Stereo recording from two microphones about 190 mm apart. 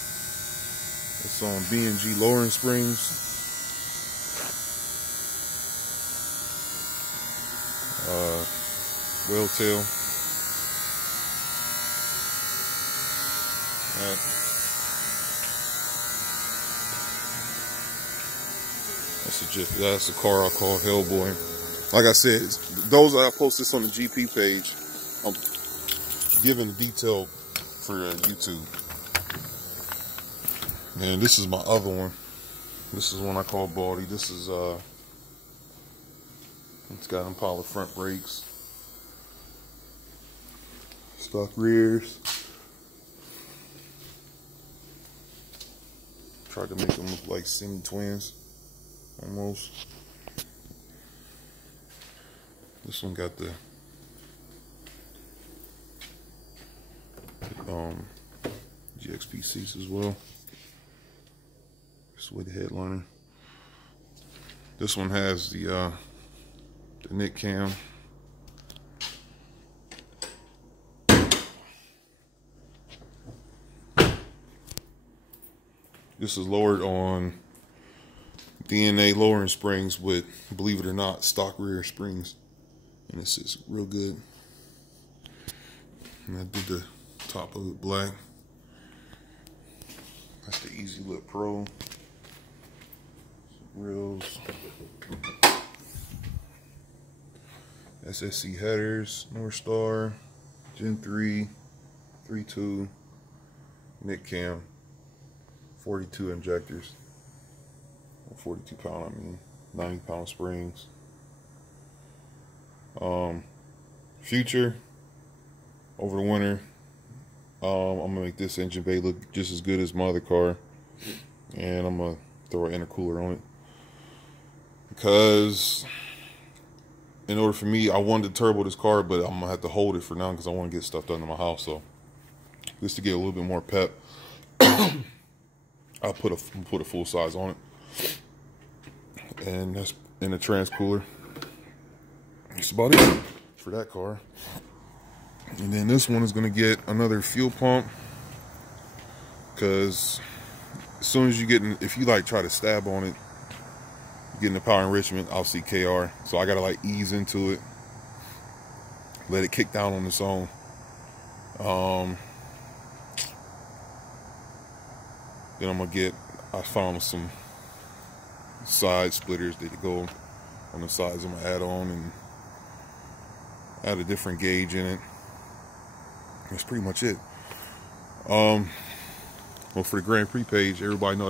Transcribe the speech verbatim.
It's on B and G Lowering Springs. Uh, Whale Tail. Alright. That's a, just, that's the car I call Hellboy. Like I said, those I post this on the G P page. I'm giving the detail for uh, YouTube. And this is my other one. This is one I call Baldy. This is uh, it's got Impala front brakes, stock rears. Tried to make them look like semi-twins, almost. This one got the um, G X P seats as well. This with the headliner. This one has the uh, the Nick cam. This is lowered on D N A Lowering Springs with, believe it or not, stock rear springs. And this is real good. And I did the top of it black. That's the Easy Lip Pro. Wheels. S S C headers, North Star, Gen three, three two, Nick cam, forty-two injectors, forty-two pound, I mean, ninety pound springs. Um, future, over the winter, um, I'm gonna make this engine bay look just as good as my other car, and I'm gonna throw an intercooler on it, because in order for me, I wanted to turbo this car, but I'm gonna have to hold it for now because I want to get stuff done in my house. So just to get a little bit more pep, I'll put a put a full size on it, and that's in a transcooler. That's about it for that car. And then this one is gonna get another fuel pump, because as soon as you get in, if you like try to stab on it, getting the power enrichment, I'll see K R. So I gotta like ease into it, let it kick down on its own. Um, then I'm gonna get, I found some side splitters that go on the sides of my add-on, and add a different gauge in it. That's pretty much it. Um, well, for the Grand Prix page, everybody knows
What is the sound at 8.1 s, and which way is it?
Electric shaver, 15° left (ahead or behind).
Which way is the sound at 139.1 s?
10° left (ahead or behind).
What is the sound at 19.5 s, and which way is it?
Speech, centre (ahead or behind).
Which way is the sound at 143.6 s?
15° left (ahead or behind).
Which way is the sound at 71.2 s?
45° right (ahead or behind).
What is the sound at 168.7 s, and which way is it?
Speech, 10° left (ahead or behind).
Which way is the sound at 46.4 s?
15° left (ahead or behind).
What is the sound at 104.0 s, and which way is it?
Speech, 5° right (ahead or behind).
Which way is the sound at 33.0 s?
Centre (ahead or behind).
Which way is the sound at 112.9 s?
Centre (ahead or behind).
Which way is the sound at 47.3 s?
25° left (ahead or behind).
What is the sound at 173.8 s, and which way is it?
Speech, 15° left (ahead or behind).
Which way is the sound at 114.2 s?
Centre (ahead or behind).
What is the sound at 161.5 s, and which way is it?
Speech, 10° left (ahead or behind).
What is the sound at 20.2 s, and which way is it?
Speech, 20° right (ahead or behind).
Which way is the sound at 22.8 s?
20° right (ahead or behind).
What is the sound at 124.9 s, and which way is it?
Speech, centre (ahead or behind).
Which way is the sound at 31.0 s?
35° right (ahead or behind).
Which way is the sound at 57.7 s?
10° left (ahead or behind).